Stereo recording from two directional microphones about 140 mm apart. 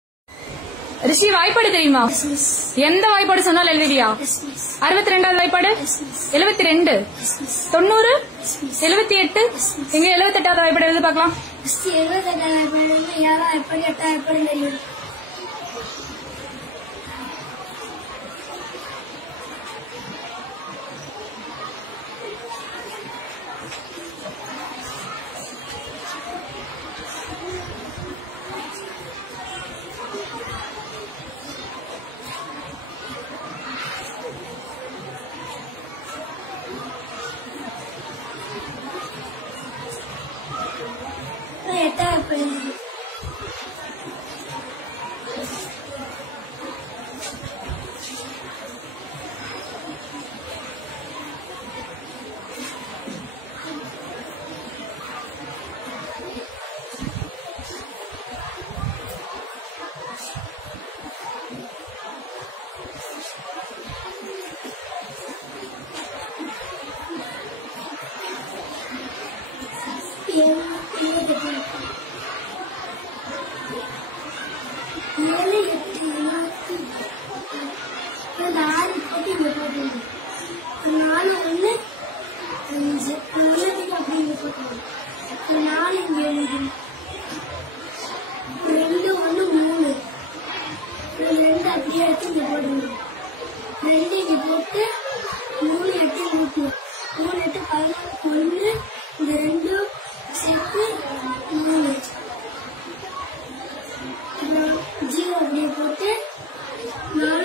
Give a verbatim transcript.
ரிஷி வாய்ப்பாடு தெரியுமா? எந்த வாய்ப்பாடு சொன்னாலும் எழுதுவியா? அறுபத்தி ரெண்டாவது வாய்ப்பாடு எழுபத்தி ரெண்டு, தொண்ணூறு, எழுபத்தி எட்டு. எங்க எழுபத்தி எட்டாவது வாய்ப்பாடு எழுதி பார்க்கலாம். ஜீரோ அப்படியே போட்டு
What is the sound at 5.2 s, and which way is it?
A woman's voice, 15° right (ahead or behind).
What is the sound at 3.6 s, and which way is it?
A woman's voice, 15° right (ahead or behind).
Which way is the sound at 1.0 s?
20° right (ahead or behind).